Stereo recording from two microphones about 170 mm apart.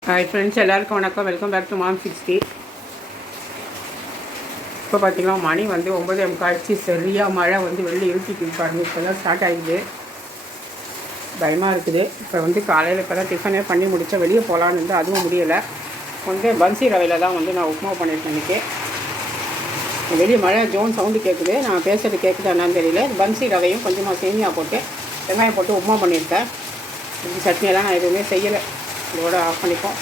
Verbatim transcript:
Hi friends, எல்லாருக்கும் வணக்கம். Welcome back to mom sixty. இப்போ பார்த்தீங்கன்னா மணி வந்து ஒம்பது முக்கால்ச்சி. சரியாக மழை வந்து வெளியே இருட்டிட்டு இருக்காங்க. இப்போ தான் ஸ்டார்ட் ஆகிடுது. பயமாக இருக்குது. இப்போ வந்து காலையில் இப்போ தான் டிஃபனே பண்ணி முடித்தா வெளியே போகலான்னு இருந்து அதுவும் முடியலை. வந்து பன்சி ரவையில் தான் வந்து நான் உப்புமா பண்ணியிருக்கேன் இன்றைக்கி. வெளியே மழை ஜோன் சவுண்டு கேட்குது. நான் பேசுகிறது கேட்குது என்னன்னு தெரியல. பன்சி ரவையும் கொஞ்சமாக சேமியா போட்டு வெங்காயம் போட்டு உப்புமா பண்ணியிருக்கேன். இந்த சட்னியெல்லாம் நான் எதுவுமே செய்யலை. இதோட ஆஃப் பண்ணிப்போம்.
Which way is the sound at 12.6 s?
5° right (ahead or behind).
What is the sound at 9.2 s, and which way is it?
Speech, 25° right (ahead or behind).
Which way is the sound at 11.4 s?
25° right (ahead or behind).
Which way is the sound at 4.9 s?
Centre (ahead or behind).